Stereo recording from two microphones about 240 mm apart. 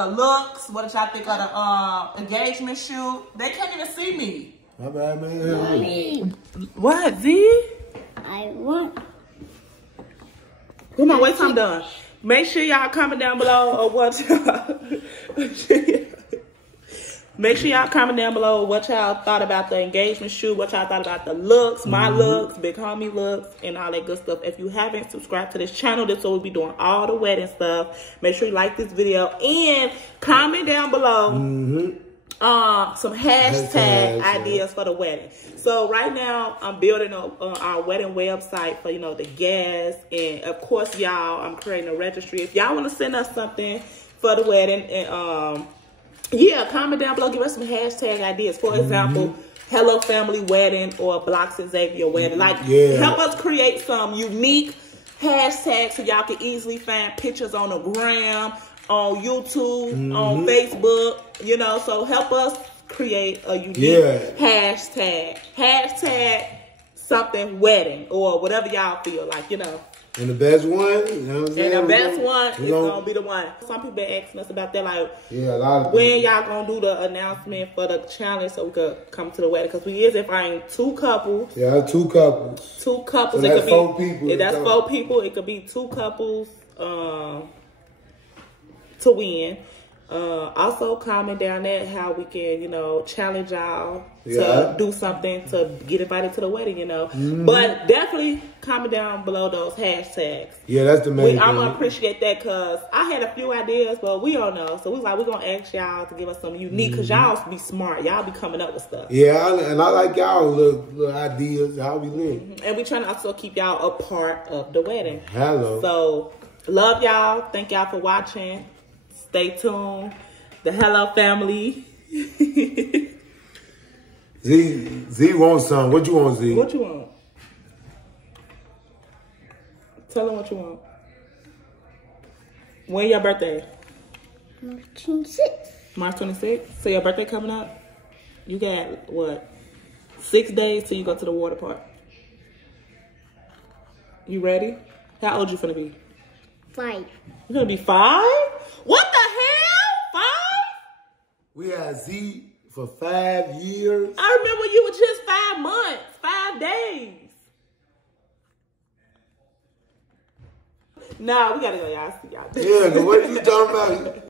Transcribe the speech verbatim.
looks. What did y'all think of the um, engagement shoot? They can't even see me. My bad, man. Mommy. What, Z? I want. Come on, wait till I'm done. Make sure y'all comment down below or what y'all. Make sure y'all comment down below what y'all thought about the engagement shoot, what y'all thought about the looks, my mm-hmm. looks, Big Homie looks, and all that good stuff. If you haven't subscribed to this channel, this is what we'll be doing all the wedding stuff. Make sure you like this video and comment down below mm-hmm. uh, some hashtag, hashtag ideas yeah. for the wedding. So right now, I'm building a, uh, our wedding website for, you know, the guests. And of course, y'all, I'm creating a registry. If y'all want to send us something for the wedding and, um, yeah, comment down below. Give us some hashtag ideas. For example, mm-hmm. Hello Family Wedding or Blocks and Xavier Wedding. Like, yeah. help us create some unique hashtags so y'all can easily find pictures on the gram, on YouTube, mm-hmm. on Facebook. You know, so help us create a unique yeah. hashtag. Hashtag something wedding or whatever y'all feel like, you know. And the best one, you know what I'm saying? And the best gonna, one is gonna, gonna be the one. Some people been asking us about that, like, yeah, a lot of when y'all gonna do the announcement for the challenge so we could come to the wedding? Because we is inviting two couples. Yeah, two couples. Two couples. So it that's could be, four people. Yeah, that's four people. It could be two couples um, to win. Uh, also, comment down there how we can, you know, challenge y'all yeah. to do something to get invited to the wedding, you know. Mm-hmm. But definitely comment down below those hashtags. Yeah, that's the main we, thing. I'm going to appreciate that because I had a few ideas, but we don't know. So we like, we're going to ask y'all to give us some unique because mm-hmm. y'all be smart. Y'all be coming up with stuff. Yeah, and I like y'all little, little ideas, how we live. Mm-hmm. And we trying to also keep y'all a part of the wedding. Hello. So, love y'all. Thank y'all for watching. Stay tuned. The Hello Family. Z, Z wants some. What you want, Z? What you want? Tell them what you want. When your birthday? March twenty-sixth. March twenty-sixth? So your birthday coming up? You got, what, six days till you go to the water park. You ready? How old you finna be? Five. You gonna be five? What the hell? Five? We had Z for five years. I remember you were just five months, five days. Nah, we gotta go, y'all. See y'all. Yeah, what you talking about?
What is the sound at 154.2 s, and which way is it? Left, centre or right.
A man's voice, centre.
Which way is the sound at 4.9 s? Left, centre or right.
Centre.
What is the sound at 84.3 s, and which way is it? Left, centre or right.
Speech, centre.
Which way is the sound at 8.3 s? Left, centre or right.
Right.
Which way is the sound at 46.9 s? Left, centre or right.
Centre.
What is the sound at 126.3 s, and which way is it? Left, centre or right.
A child's voice, centre.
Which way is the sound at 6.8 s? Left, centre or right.
Centre.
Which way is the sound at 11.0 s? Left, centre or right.
Centre.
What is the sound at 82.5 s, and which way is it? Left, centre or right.
Speech, centre.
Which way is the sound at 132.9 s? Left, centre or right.
Centre.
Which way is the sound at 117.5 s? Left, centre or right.
Centre.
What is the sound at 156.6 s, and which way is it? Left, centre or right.
A man's voice, centre.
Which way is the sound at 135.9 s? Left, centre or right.
Left.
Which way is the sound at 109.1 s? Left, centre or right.
Centre.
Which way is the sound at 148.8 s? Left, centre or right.
Centre.